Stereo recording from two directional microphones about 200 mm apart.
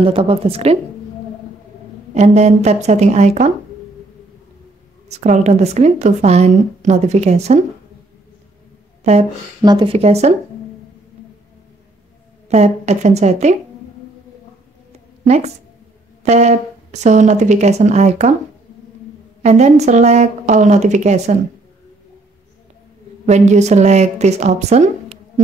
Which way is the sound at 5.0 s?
35° right (ahead or behind).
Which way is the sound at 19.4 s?
35° right (ahead or behind).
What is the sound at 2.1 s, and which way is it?
Speech, 35° right (ahead or behind).